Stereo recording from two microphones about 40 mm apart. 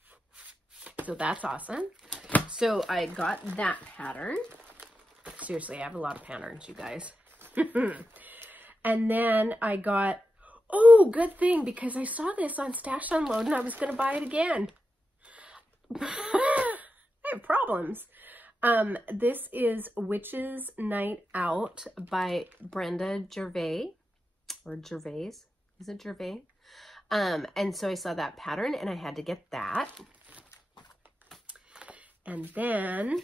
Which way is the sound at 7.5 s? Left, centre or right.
Right.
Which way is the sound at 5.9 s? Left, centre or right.
Right.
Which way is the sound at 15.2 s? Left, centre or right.
Right.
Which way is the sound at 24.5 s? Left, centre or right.
Centre.